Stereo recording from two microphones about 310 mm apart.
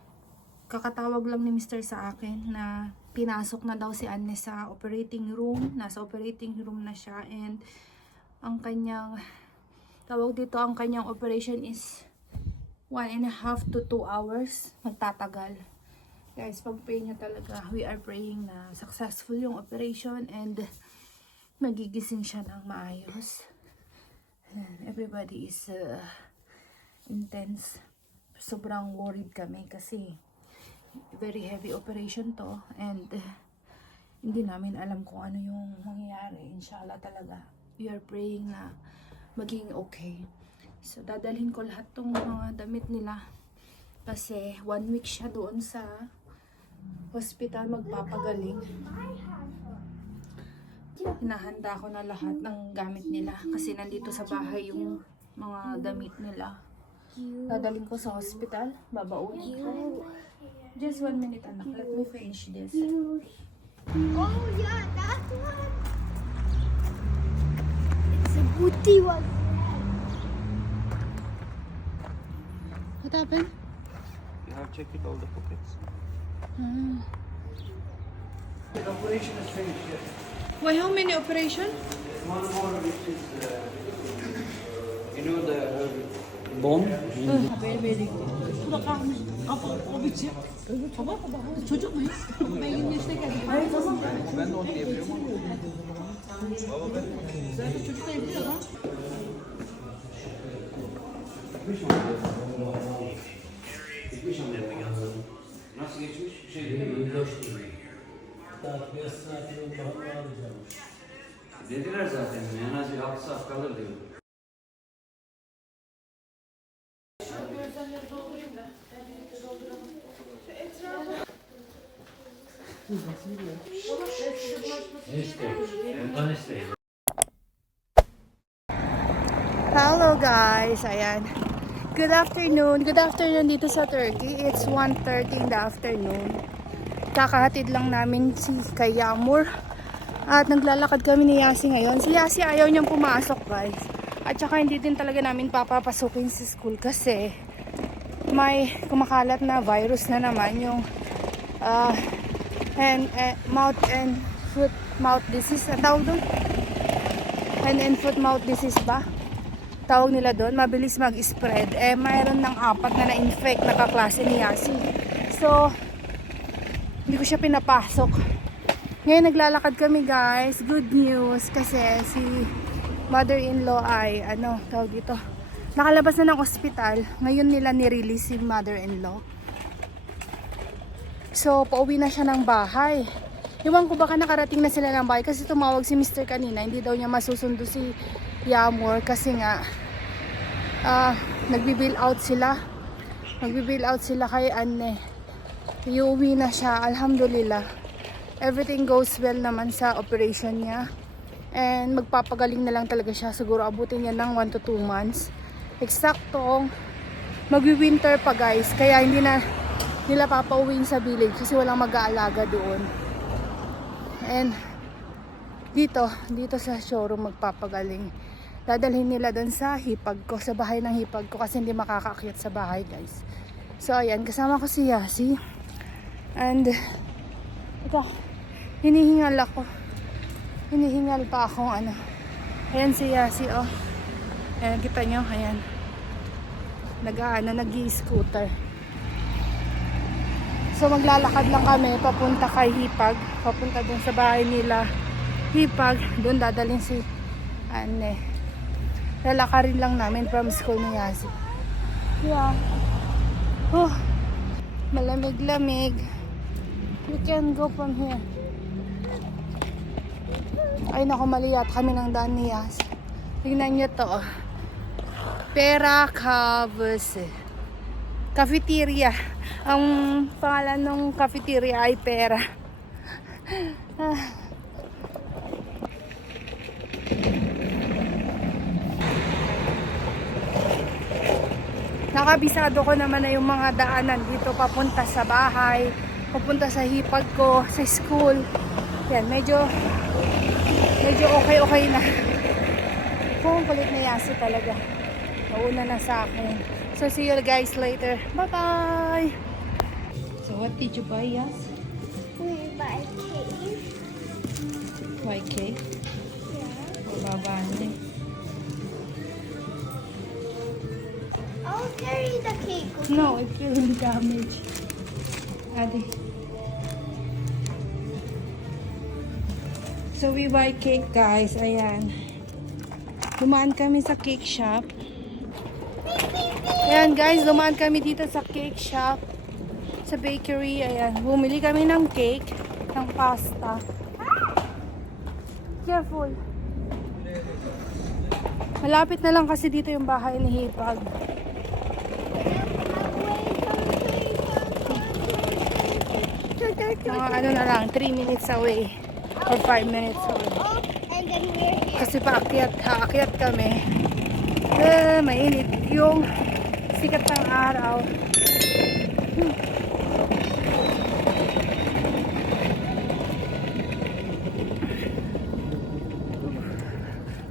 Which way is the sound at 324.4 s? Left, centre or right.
Centre.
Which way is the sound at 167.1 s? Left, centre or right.
Centre.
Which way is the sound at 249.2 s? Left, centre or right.
Centre.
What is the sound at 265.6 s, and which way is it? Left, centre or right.
Speech, centre.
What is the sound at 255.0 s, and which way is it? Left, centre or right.
Speech, centre.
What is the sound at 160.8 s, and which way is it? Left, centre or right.
Speech, centre.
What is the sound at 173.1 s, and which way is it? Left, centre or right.
A woman's voice, centre.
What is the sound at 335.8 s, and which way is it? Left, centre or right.
Speech, centre.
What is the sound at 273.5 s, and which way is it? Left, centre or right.
Speech, centre.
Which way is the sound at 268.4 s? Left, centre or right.
Centre.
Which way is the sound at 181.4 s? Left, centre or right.
Centre.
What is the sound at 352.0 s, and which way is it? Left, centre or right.
Speech, centre.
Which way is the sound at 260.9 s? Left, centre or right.
Centre.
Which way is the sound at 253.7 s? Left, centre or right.
Centre.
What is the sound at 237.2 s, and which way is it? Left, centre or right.
A woman's voice, centre.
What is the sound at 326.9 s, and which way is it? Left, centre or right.
A woman's voice, centre.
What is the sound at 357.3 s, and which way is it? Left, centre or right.
Speech, centre.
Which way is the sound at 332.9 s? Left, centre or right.
Centre.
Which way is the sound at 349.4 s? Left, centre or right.
Centre.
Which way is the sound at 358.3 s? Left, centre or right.
Centre.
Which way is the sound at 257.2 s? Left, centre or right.
Centre.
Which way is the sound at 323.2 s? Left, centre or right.
Centre.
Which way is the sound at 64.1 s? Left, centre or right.
Centre.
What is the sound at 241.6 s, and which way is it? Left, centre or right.
Speech, centre.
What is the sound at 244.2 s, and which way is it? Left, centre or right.
A woman's voice, centre.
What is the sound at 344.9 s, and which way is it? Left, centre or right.
Vehicle, centre.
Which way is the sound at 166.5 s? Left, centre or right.
Left.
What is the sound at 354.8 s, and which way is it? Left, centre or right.
Speech, centre.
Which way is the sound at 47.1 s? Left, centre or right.
Centre.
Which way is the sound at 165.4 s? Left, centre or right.
Centre.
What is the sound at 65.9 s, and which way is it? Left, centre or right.
Vehicle, centre.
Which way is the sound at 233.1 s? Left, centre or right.
Centre.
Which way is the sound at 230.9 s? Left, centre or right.
Centre.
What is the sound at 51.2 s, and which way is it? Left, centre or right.
A woman's voice, centre.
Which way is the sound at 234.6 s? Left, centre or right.
Centre.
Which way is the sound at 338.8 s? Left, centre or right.
Centre.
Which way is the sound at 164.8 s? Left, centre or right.
Left.